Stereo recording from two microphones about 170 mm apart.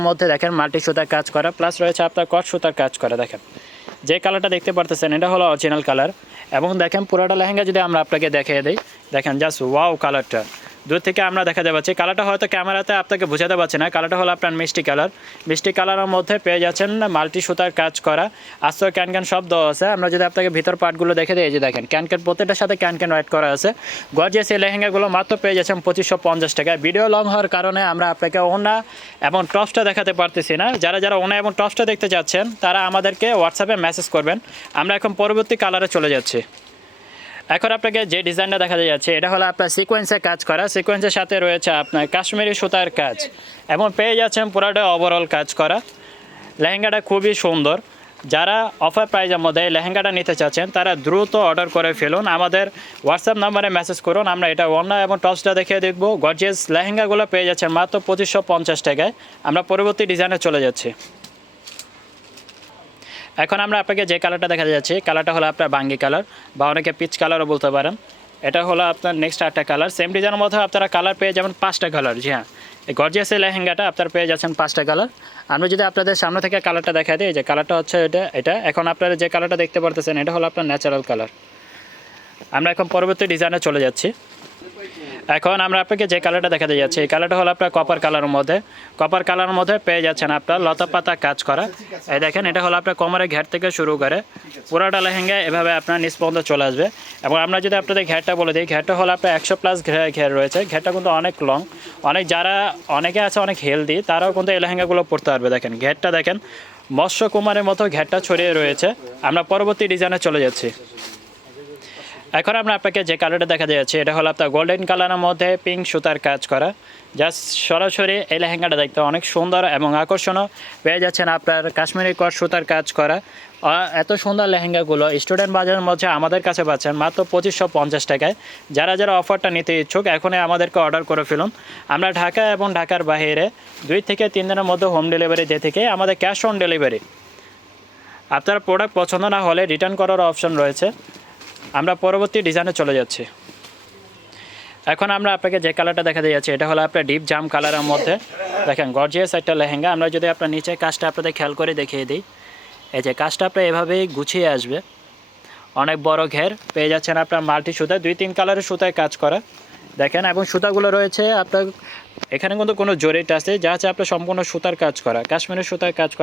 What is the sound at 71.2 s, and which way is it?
Speech, 5° left (ahead or behind).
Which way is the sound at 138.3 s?
5° right (ahead or behind).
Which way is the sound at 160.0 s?
15° left (ahead or behind).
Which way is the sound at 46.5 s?
10° left (ahead or behind).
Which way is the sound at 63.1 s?
Centre (ahead or behind).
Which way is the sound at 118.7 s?
5° left (ahead or behind).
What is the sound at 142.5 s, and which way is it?
Speech, centre (ahead or behind).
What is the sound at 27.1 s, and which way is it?
A man's voice, 30° left (ahead or behind).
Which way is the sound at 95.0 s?
Centre (ahead or behind).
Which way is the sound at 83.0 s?
5° right (ahead or behind).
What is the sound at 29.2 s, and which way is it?
Speech, centre (ahead or behind).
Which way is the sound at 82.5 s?
5° left (ahead or behind).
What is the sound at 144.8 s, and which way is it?
Speech, centre (ahead or behind).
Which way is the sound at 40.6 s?
Centre (ahead or behind).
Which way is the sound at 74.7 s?
20° left (ahead or behind).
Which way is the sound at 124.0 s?
30° left (ahead or behind).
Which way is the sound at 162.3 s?
5° right (ahead or behind).